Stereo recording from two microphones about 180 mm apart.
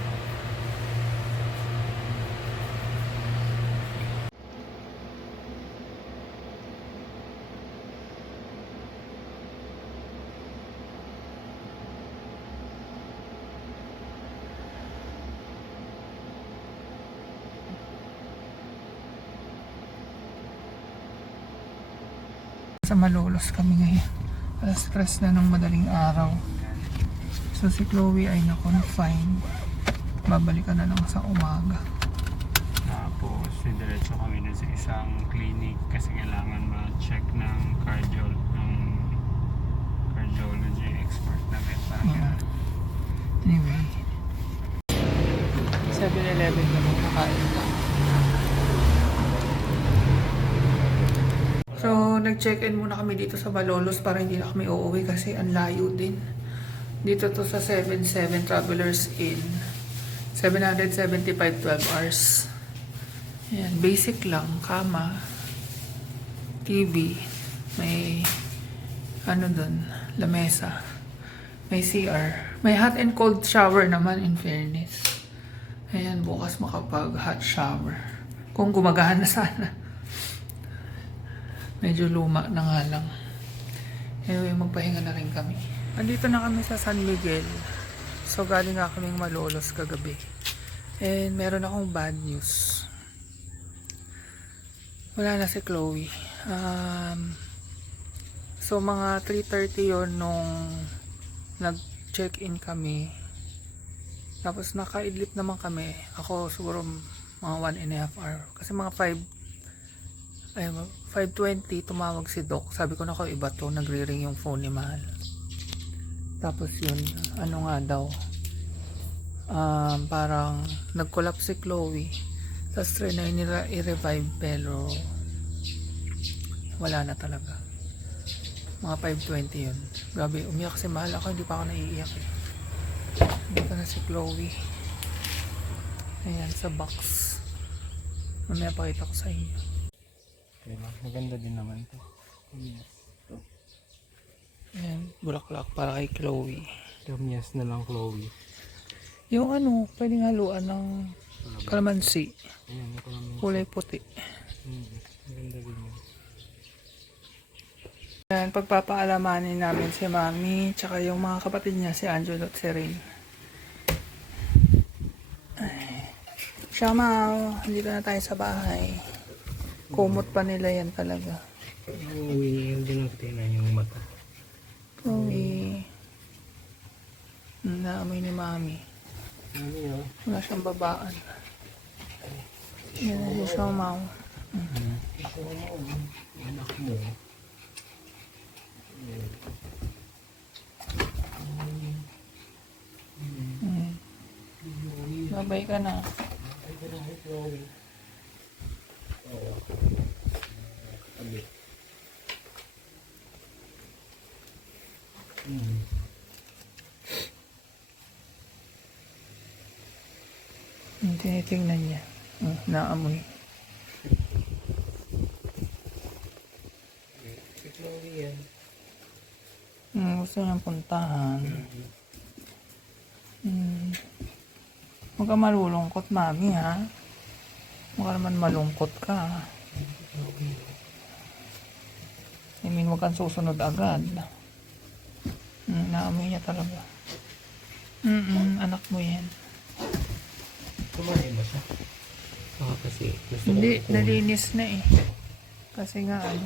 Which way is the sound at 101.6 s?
10° right (ahead or behind).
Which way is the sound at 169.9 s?
10° left (ahead or behind).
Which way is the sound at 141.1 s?
20° left (ahead or behind).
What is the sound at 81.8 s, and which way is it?
Speech, 10° right (ahead or behind).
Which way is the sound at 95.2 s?
10° right (ahead or behind).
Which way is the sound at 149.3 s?
15° left (ahead or behind).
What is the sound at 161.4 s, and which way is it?
Speech, 5° right (ahead or behind).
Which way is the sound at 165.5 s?
10° right (ahead or behind).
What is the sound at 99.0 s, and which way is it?
Speech, 10° right (ahead or behind).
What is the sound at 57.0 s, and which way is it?
A woman's voice, 20° right (ahead or behind).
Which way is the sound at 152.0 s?
10° right (ahead or behind).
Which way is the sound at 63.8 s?
5° right (ahead or behind).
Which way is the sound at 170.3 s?
15° right (ahead or behind).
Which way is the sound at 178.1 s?
Centre (ahead or behind).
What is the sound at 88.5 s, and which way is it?
Speech, 5° right (ahead or behind).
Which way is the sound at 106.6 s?
Centre (ahead or behind).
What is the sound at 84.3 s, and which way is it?
Speech, 5° right (ahead or behind).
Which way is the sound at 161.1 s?
10° left (ahead or behind).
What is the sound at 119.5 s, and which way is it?
Speech, 5° right (ahead or behind).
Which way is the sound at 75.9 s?
5° right (ahead or behind).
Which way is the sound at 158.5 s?
5° right (ahead or behind).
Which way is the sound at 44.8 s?
Centre (ahead or behind).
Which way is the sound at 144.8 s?
Centre (ahead or behind).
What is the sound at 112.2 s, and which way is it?
Speech, 15° right (ahead or behind).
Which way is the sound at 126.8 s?
5° right (ahead or behind).